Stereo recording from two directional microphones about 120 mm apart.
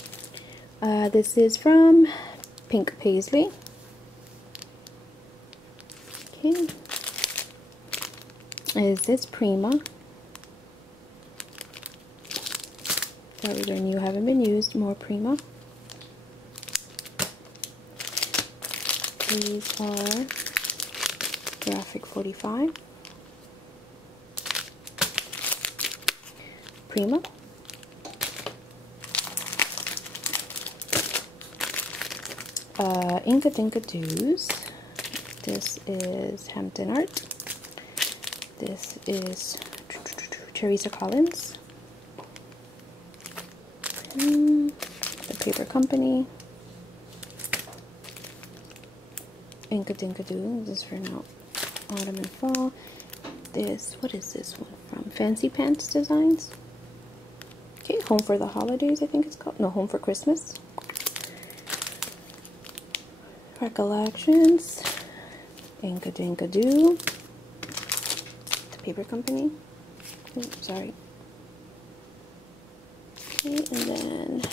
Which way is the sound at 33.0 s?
25° left (ahead or behind).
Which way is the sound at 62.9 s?
10° left (ahead or behind).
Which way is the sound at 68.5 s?
15° left (ahead or behind).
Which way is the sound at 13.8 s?
35° left (ahead or behind).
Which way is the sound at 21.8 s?
25° left (ahead or behind).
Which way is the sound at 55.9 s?
25° left (ahead or behind).